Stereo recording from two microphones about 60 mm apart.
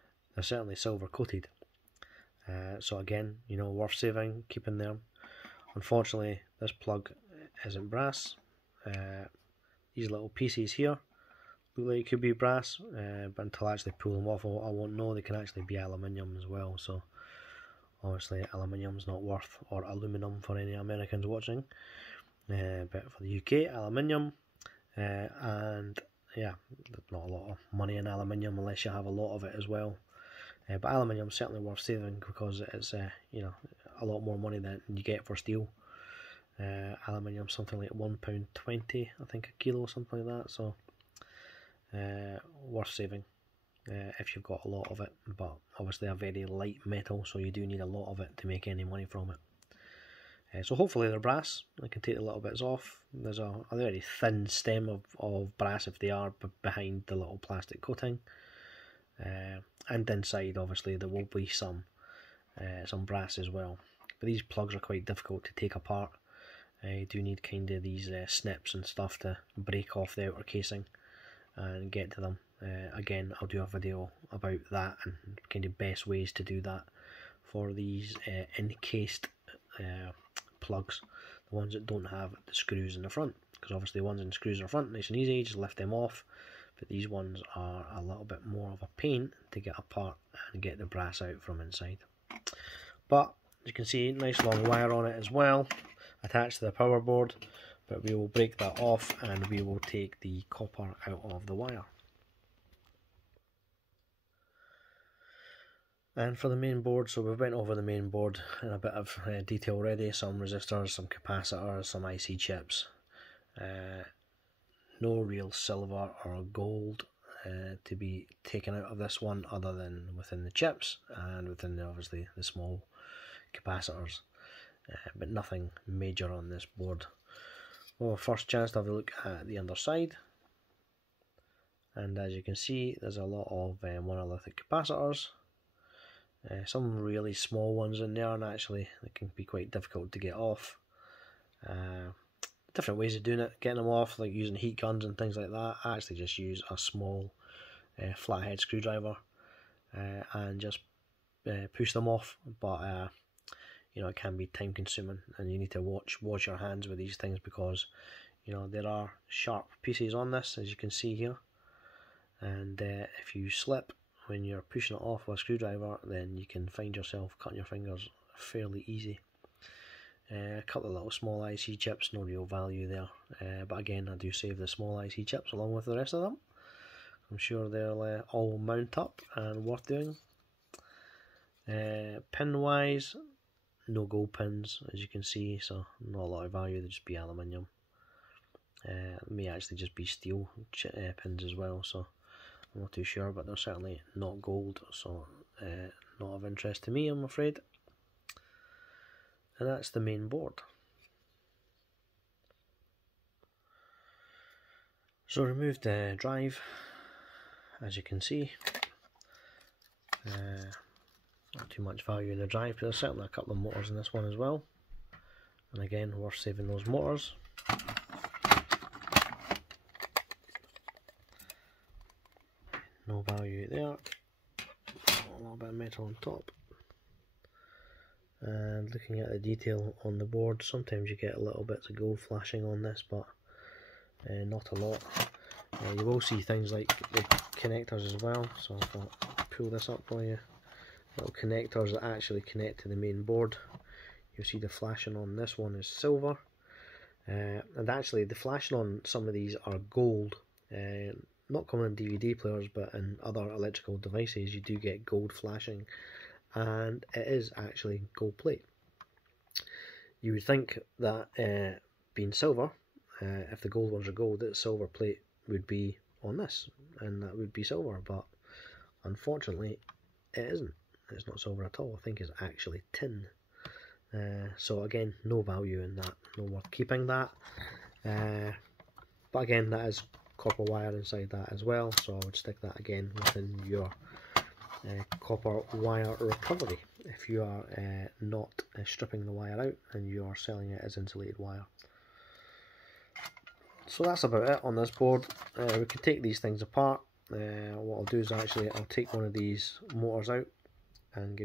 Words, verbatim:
They're certainly silver coated, uh, so again, you know, worth saving, keeping them. Unfortunately, this plug isn't brass. Uh, these little pieces here look like it could be brass, uh, but until I actually pull them off, I won't know. They can actually be aluminium as well, so obviously aluminium's not worth, or aluminum for any Americans watching, uh, but for the U K, aluminium, uh, and yeah, not a lot of money in aluminium unless you have a lot of it as well. Uh, but aluminium is certainly worth saving because it's uh, you know, a lot more money than you get for steel. Uh, aluminium something like one pound twenty, I think, a kilo, something like that. So uh, worth saving uh, if you've got a lot of it. But obviously a very light metal, so you do need a lot of it to make any money from it. Uh, so hopefully they're brass. I can take the little bits off. There's a, a very thin stem of, of brass if they are behind the little plastic coating. Uh, and inside obviously there will be some uh, some brass as well. But these plugs are quite difficult to take apart. Uh, you do need kind of these uh, snips and stuff to break off the outer casing and get to them. Uh, again, I'll do a video about that and kind of best ways to do that for these uh, encased uh, plugs, the ones that don't have the screws in the front, because obviously the ones in the screws in the front, nice and easy, just lift them off, but these ones are a little bit more of a pain to get apart and get the brass out from inside. But as you can see, nice long wire on it as well, attached to the power board, but we will break that off and we will take the copper out of the wire. And for the main board, so we went over the main board in a bit of uh, detail already, some resistors, some capacitors, some I C chips, uh, no real silver or gold uh, to be taken out of this one other than within the chips and within the, obviously the small capacitors, uh, but nothing major on this board. Well, first chance to have a look at the underside, and as you can see there's a lot of uh, monolithic capacitors. Uh, some really small ones in there, and actually they can be quite difficult to get off. Uh, different ways of doing it, getting them off, like using heat guns and things like that. I actually just use a small uh, flathead screwdriver uh, and just uh, push them off, but uh, you know, it can be time consuming, and you need to watch watch your hands with these things, because you know there are sharp pieces on this, as you can see here. and uh, if you slip when you're pushing it off with a screwdriver, then you can find yourself cutting your fingers fairly easy. Uh, a couple of little small I C chips, no real value there, uh, but again I do save the small I C chips along with the rest of them. I'm sure they'll uh, all mount up and worth doing. Uh, pin wise, no gold pins as you can see, so not a lot of value, they'll just be aluminium. Uh, may actually just be steel uh, pins as well, so I'm not too sure, but they're certainly not gold, so uh, not of interest to me, I'm afraid. And that's the main board. So remove the drive, as you can see. Uh, not too much value in the drive, but there's certainly a couple of motors in this one as well. And again, worth saving those motors. No value there. A little bit of metal on top. And looking at the detail on the board, sometimes you get a little bits of gold flashing on this, but uh, not a lot. Uh, you will see things like the connectors as well, so if I pull this up for you, little connectors that actually connect to the main board. You'll see the flashing on this one is silver, uh, and actually the flashing on some of these are gold. Uh, not common in D V D players, but in other electrical devices you do get gold flashing, and it is actually gold plate. You would think that uh, being silver, uh, if the gold ones are gold, that silver plate would be on this, and that would be silver, but unfortunately it isn't. It's not silver at all. I think it's actually tin. Uh, so again, no value in that, no worth keeping that. Uh, but again, that is copper wire inside that as well, so I would stick that again within your uh, copper wire recovery if you are uh, not uh, stripping the wire out and you are selling it as insulated wire. So that's about it on this board. Uh, we can take these things apart. Uh, what I'll do is actually I'll take one of these motors out and give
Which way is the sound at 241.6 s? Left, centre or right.
Left.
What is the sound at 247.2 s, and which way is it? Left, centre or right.
Speech, left.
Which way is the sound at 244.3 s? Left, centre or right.
Centre.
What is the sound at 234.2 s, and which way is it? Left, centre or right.
Speech, left.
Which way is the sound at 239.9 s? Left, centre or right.
Left.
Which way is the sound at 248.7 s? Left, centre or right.
Centre.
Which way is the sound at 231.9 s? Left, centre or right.
Centre.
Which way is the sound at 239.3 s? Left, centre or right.
Left.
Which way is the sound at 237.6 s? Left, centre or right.
Left.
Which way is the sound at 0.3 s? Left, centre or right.
Centre.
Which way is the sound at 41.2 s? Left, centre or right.
Centre.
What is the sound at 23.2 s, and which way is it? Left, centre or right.
Speech, centre.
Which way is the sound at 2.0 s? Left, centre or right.
Centre.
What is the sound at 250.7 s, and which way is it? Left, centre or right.
Speech, left.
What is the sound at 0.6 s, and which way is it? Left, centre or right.
Speech, centre.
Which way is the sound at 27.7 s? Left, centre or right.
Centre.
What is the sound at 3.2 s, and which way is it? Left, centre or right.
Speech, centre.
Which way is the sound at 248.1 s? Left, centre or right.
Centre.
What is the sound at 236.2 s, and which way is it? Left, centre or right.
Speech, left.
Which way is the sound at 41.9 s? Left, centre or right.
Centre.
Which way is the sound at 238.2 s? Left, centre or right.
Left.